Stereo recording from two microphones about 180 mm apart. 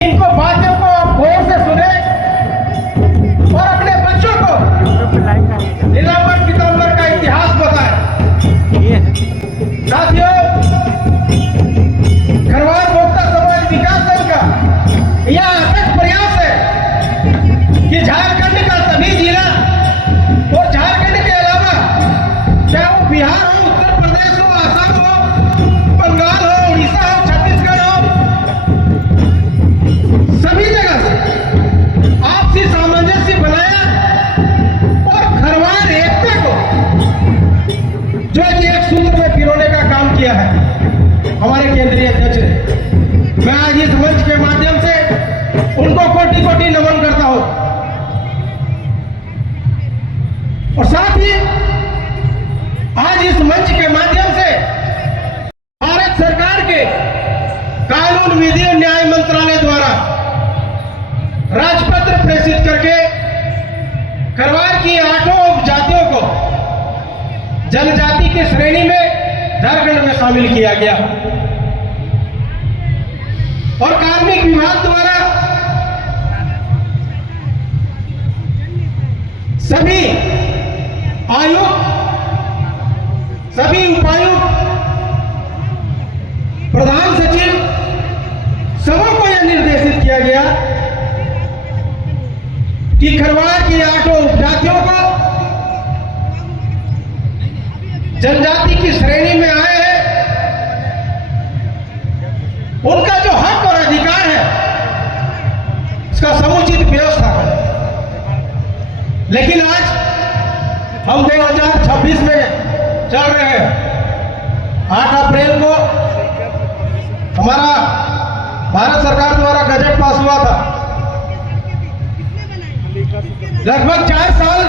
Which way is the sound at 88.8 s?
65° right (ahead or behind).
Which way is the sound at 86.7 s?
60° right (ahead or behind).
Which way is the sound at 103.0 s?
60° right (ahead or behind).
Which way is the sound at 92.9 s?
65° right (ahead or behind).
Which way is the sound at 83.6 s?
65° right (ahead or behind).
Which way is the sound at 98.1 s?
65° right (ahead or behind).